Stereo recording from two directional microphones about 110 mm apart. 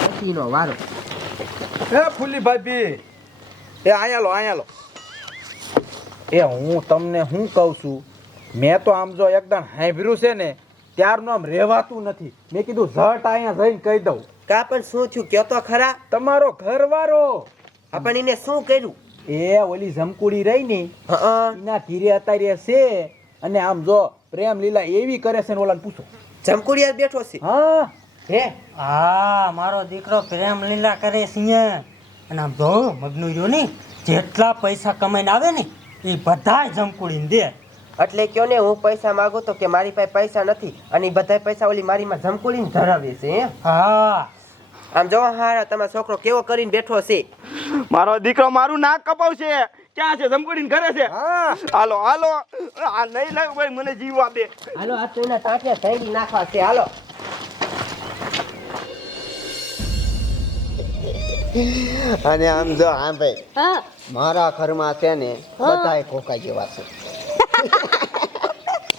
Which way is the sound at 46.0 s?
20° right (ahead or behind).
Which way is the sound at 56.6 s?
35° right (ahead or behind).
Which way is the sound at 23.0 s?
25° right (ahead or behind).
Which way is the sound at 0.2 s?
35° right (ahead or behind).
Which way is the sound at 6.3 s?
20° right (ahead or behind).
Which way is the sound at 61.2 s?
40° left (ahead or behind).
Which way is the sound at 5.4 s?
40° right (ahead or behind).